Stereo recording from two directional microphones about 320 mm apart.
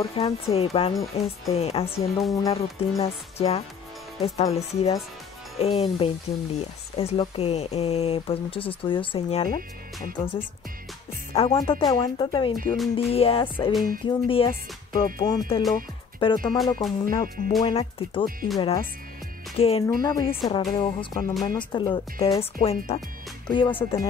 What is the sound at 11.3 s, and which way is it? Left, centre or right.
Speech, centre.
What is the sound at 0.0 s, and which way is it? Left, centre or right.
Speech, centre.